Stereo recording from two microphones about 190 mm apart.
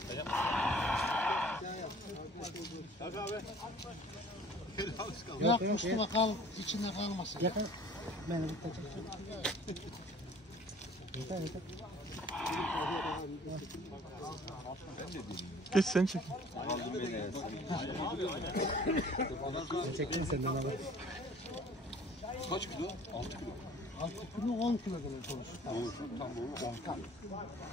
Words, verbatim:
Ja. Tabii abi. Yok üstüme kal, içinde kalmasın. Yeter. Beni bir tek çekeceğim. Yeter yeter. Geç sen çek. Sen çektin senden abi. Kaç kilo? altı kilo. altı kilo on kilo demek olur. Tamam. Tamam.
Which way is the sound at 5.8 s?
70° left (ahead or behind).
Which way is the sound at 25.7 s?
20° left (ahead or behind).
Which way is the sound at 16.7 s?
40° left (ahead or behind).